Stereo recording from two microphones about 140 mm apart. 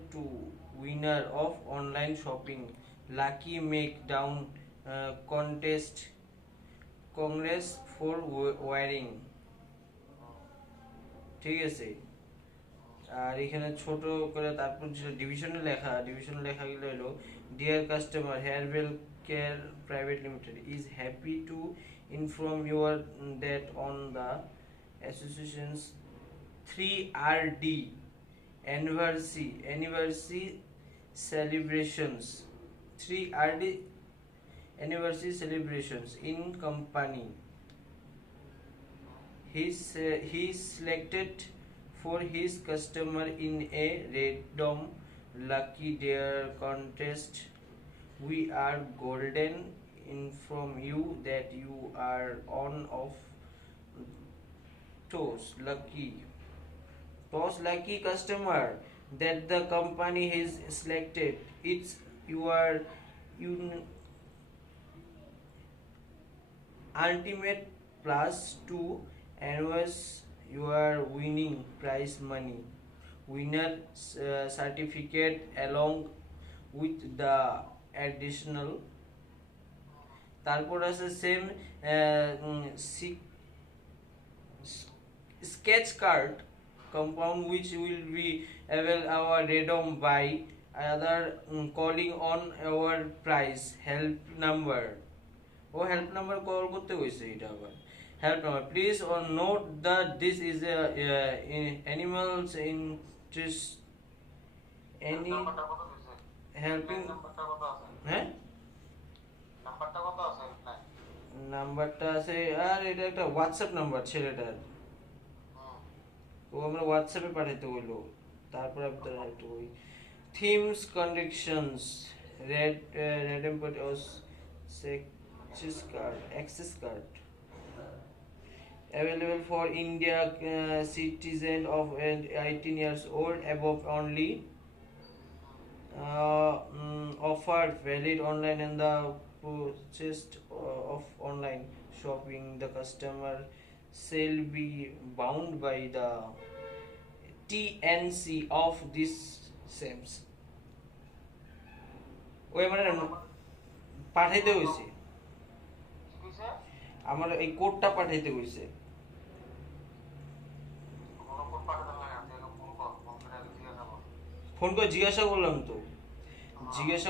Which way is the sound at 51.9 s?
15° right (ahead or behind).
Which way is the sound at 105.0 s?
25° right (ahead or behind).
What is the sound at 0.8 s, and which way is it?
Speech, 25° right (ahead or behind).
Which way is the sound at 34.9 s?
20° right (ahead or behind).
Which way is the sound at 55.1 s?
25° right (ahead or behind).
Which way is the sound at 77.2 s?
25° right (ahead or behind).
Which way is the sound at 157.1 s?
25° right (ahead or behind).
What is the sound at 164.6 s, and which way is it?
A man's voice, 25° right (ahead or behind).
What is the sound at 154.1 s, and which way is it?
A man's voice, 25° right (ahead or behind).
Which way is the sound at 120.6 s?
25° right (ahead or behind).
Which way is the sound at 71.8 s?
25° right (ahead or behind).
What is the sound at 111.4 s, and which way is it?
Speech, 20° right (ahead or behind).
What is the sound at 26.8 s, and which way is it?
Speech, 20° right (ahead or behind).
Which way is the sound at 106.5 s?
25° right (ahead or behind).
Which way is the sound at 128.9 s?
15° right (ahead or behind).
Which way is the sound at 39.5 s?
20° right (ahead or behind).